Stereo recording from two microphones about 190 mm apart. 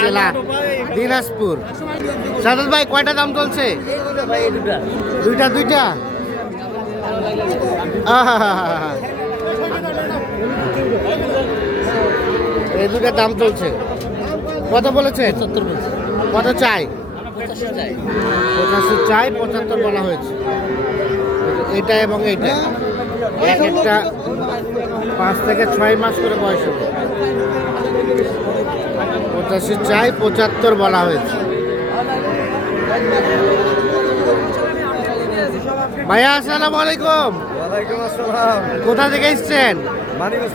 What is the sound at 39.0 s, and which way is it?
Speech, centre (ahead or behind).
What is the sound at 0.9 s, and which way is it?
Speech, centre (ahead or behind).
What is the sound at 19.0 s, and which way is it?
Speech, 5° left (ahead or behind).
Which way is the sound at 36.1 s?
5° left (ahead or behind).